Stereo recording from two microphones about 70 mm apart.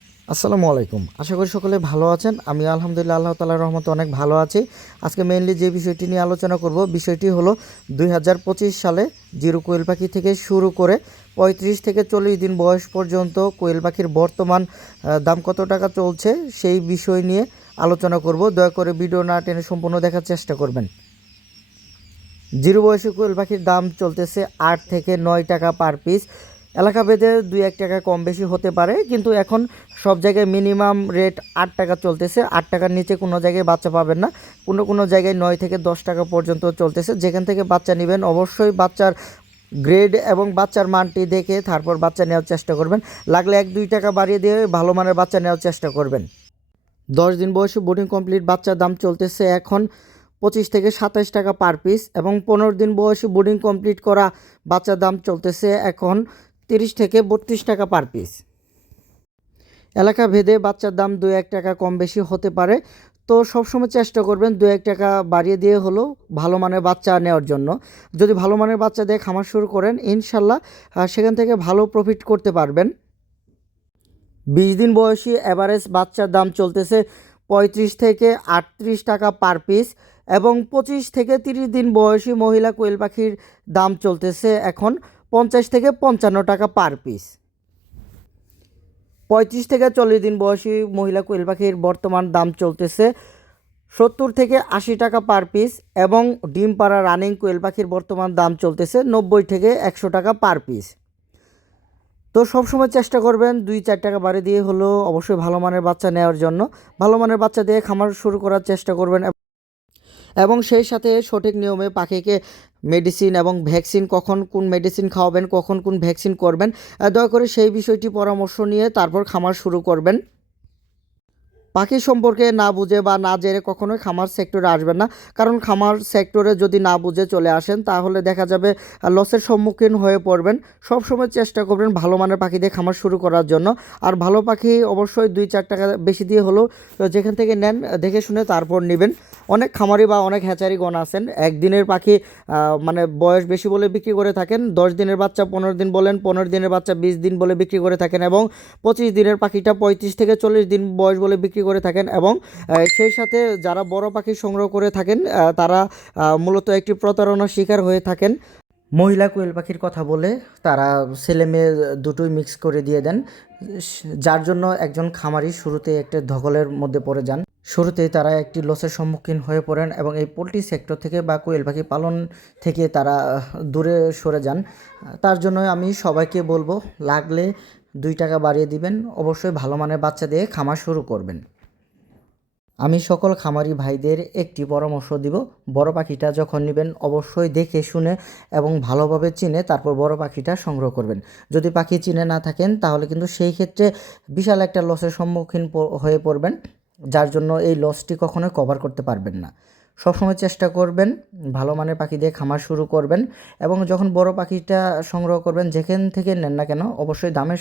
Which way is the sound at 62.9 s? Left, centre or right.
Right.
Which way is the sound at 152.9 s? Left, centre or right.
Left.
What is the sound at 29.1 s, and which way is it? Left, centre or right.
Speech, right.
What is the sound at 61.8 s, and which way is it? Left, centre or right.
Speech, right.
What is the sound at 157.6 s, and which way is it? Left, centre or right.
Speech, left.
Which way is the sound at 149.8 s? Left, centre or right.
Centre.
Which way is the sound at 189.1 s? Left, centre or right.
Right.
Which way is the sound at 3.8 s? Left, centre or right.
Right.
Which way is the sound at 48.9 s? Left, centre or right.
Right.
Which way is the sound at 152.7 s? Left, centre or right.
Centre.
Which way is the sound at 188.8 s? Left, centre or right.
Right.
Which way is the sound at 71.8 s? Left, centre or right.
Right.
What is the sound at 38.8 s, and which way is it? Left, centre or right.
Speech, right.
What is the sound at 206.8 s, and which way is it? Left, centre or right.
Speech, centre.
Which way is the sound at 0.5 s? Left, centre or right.
Right.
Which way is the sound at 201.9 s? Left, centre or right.
Right.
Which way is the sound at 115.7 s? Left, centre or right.
Right.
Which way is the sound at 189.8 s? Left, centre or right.
Right.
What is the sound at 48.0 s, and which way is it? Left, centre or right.
Speech, right.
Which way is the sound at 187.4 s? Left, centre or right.
Right.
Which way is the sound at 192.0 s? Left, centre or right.
Right.